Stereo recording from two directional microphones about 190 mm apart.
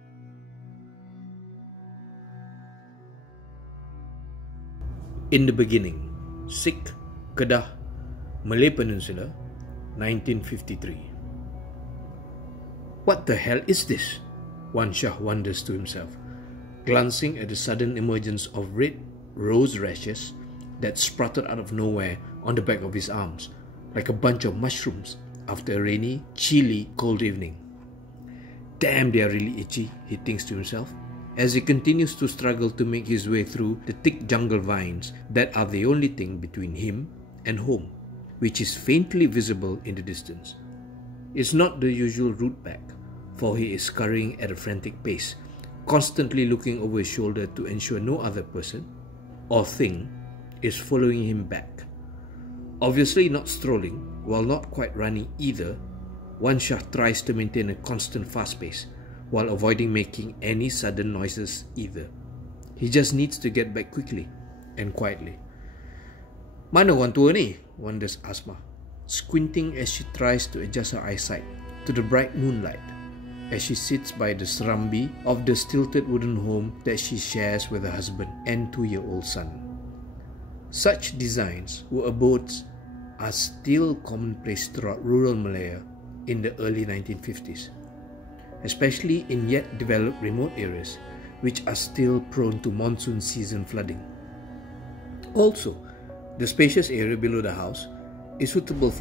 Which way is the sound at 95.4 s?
50° left (ahead or behind).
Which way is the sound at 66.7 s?
45° left (ahead or behind).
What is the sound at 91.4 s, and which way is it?
Speech, 50° left (ahead or behind).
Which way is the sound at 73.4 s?
45° left (ahead or behind).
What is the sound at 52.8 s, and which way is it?
Speech, 50° left (ahead or behind).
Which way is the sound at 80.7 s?
45° left (ahead or behind).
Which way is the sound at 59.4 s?
50° left (ahead or behind).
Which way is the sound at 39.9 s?
50° left (ahead or behind).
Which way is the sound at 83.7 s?
45° left (ahead or behind).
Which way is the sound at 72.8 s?
Centre (ahead or behind).